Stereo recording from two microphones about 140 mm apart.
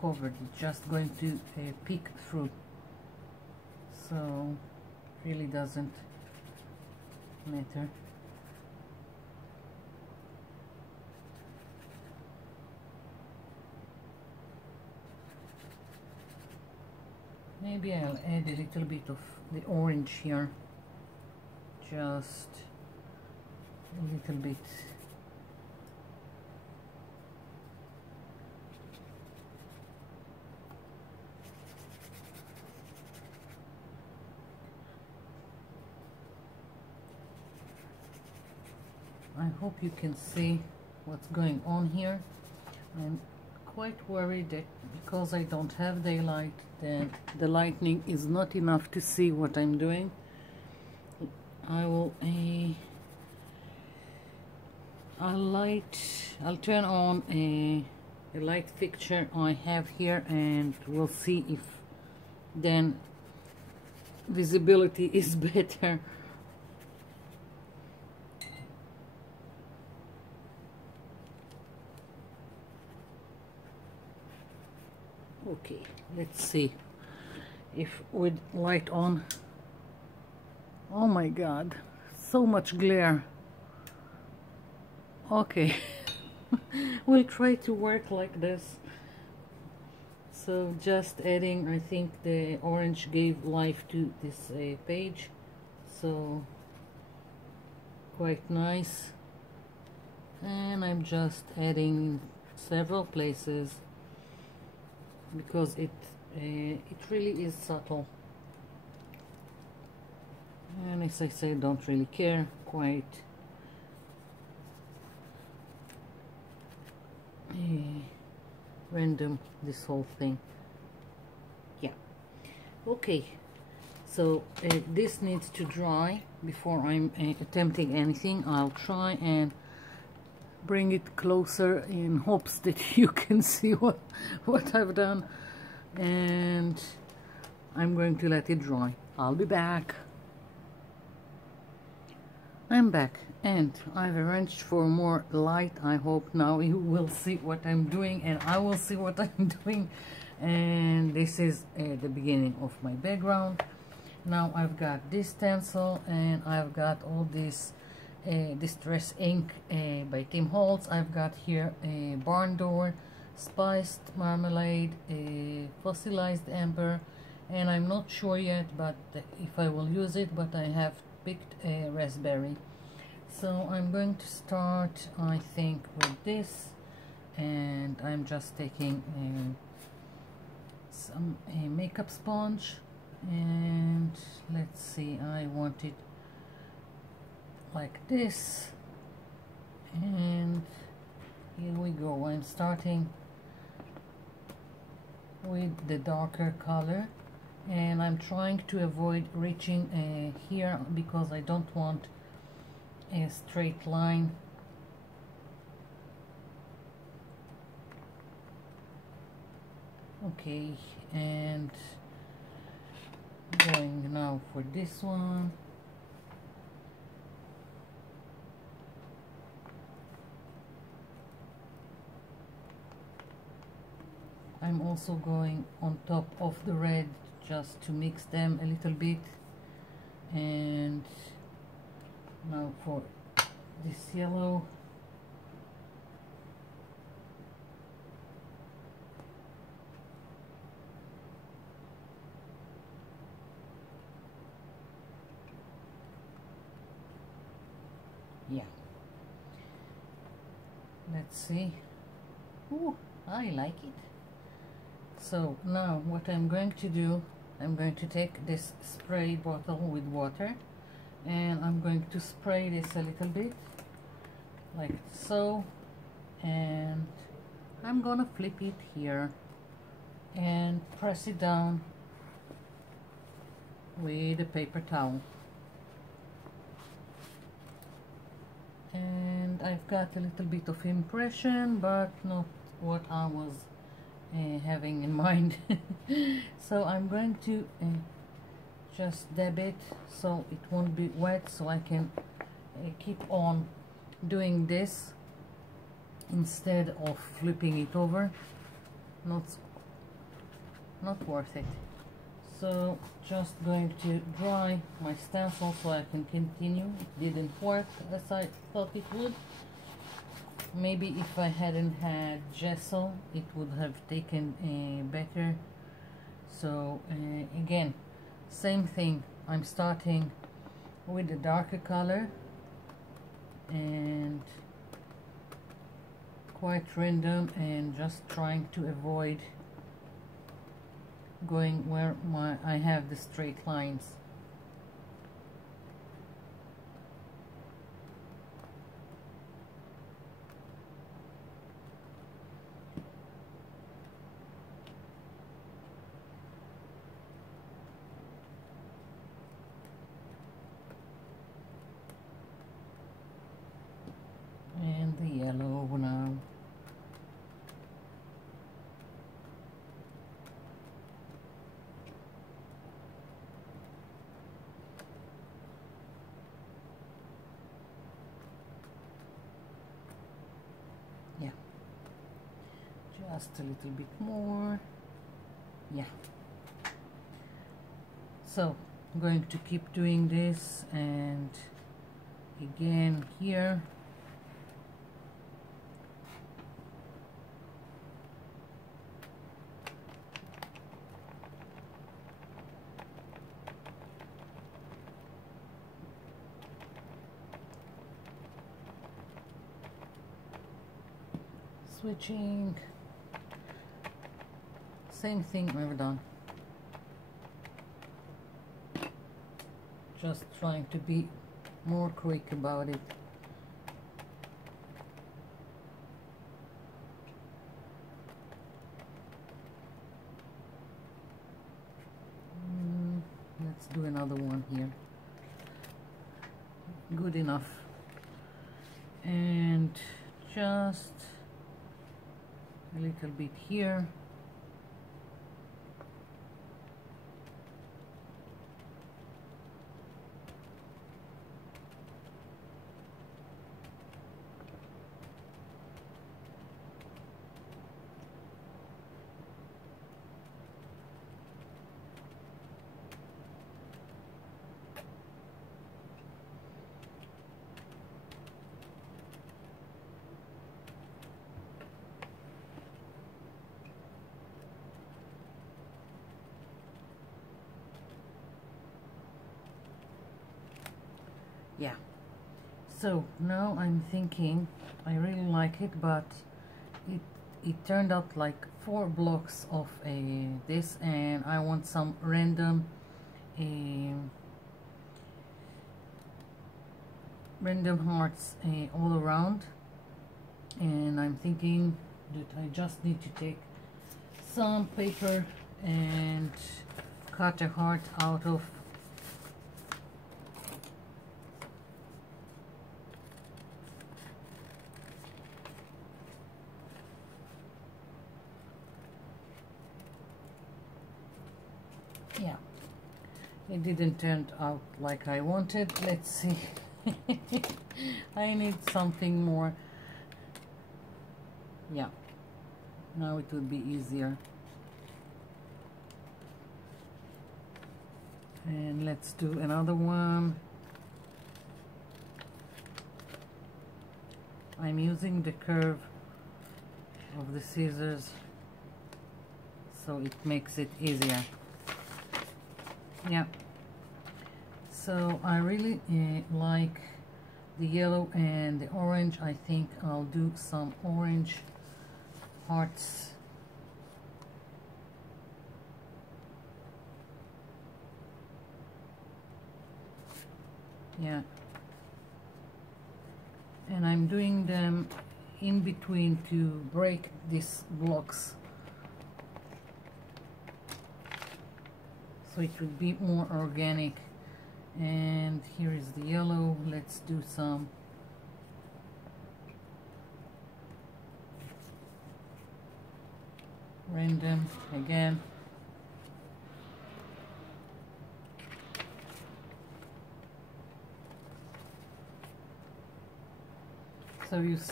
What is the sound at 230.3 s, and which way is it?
A woman's voice, 30° left (ahead or behind).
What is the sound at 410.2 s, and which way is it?
Speech, 40° left (ahead or behind).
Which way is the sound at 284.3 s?
30° left (ahead or behind).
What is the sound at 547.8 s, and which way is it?
Speech, 20° left (ahead or behind).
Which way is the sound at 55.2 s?
50° left (ahead or behind).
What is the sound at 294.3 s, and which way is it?
Speech, 25° left (ahead or behind).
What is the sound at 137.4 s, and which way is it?
Speech, 20° left (ahead or behind).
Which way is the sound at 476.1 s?
20° left (ahead or behind).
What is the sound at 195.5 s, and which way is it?
Speech, 35° left (ahead or behind).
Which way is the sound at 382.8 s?
15° left (ahead or behind).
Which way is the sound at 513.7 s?
25° left (ahead or behind).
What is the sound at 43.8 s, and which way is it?
Speech, 25° left (ahead or behind).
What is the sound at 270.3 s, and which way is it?
Speech, 35° left (ahead or behind).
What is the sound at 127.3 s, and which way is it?
Speech, 25° left (ahead or behind).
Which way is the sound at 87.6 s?
40° left (ahead or behind).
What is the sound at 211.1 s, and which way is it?
Speech, 30° left (ahead or behind).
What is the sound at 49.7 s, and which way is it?
Speech, 50° left (ahead or behind).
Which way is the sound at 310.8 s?
35° left (ahead or behind).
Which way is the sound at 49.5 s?
30° left (ahead or behind).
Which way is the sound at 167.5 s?
30° left (ahead or behind).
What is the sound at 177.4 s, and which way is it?
Speech, 30° left (ahead or behind).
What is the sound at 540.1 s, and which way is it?
Speech, 10° left (ahead or behind).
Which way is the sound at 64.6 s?
45° left (ahead or behind).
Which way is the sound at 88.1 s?
55° left (ahead or behind).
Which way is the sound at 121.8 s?
50° left (ahead or behind).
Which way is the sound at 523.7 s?
20° left (ahead or behind).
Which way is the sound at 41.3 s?
30° left (ahead or behind).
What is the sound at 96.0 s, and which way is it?
Speech, 60° left (ahead or behind).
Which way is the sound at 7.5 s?
10° left (ahead or behind).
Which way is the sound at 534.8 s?
15° left (ahead or behind).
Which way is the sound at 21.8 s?
20° left (ahead or behind).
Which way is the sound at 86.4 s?
25° left (ahead or behind).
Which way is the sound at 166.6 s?
35° left (ahead or behind).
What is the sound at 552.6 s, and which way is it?
Speech, 25° left (ahead or behind).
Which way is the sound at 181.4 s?
25° left (ahead or behind).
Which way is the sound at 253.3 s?
30° left (ahead or behind).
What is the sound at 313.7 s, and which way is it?
Speech, 20° left (ahead or behind).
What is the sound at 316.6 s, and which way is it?
Speech, 25° left (ahead or behind).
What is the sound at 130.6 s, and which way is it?
Speech, 15° left (ahead or behind).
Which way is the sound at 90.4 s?
50° left (ahead or behind).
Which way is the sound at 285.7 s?
35° left (ahead or behind).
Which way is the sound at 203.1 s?
30° left (ahead or behind).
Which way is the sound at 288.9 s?
35° left (ahead or behind).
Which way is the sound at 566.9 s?
30° left (ahead or behind).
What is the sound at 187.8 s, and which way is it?
Speech, 25° left (ahead or behind).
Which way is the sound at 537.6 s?
15° left (ahead or behind).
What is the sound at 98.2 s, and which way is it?
Speech, 50° left (ahead or behind).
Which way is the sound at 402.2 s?
30° left (ahead or behind).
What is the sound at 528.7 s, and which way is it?
Speech, 15° left (ahead or behind).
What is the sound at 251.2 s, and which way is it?
Speech, 30° left (ahead or behind).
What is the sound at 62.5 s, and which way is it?
Speech, 40° left (ahead or behind).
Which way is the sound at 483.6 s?
15° left (ahead or behind).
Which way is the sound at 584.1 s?
35° left (ahead or behind).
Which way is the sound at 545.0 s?
20° left (ahead or behind).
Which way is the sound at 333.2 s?
25° left (ahead or behind).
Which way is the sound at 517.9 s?
30° left (ahead or behind).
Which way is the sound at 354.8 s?
35° left (ahead or behind).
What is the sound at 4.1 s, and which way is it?
Speech, 15° left (ahead or behind).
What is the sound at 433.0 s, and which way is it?
Speech, 10° left (ahead or behind).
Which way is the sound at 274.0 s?
25° left (ahead or behind).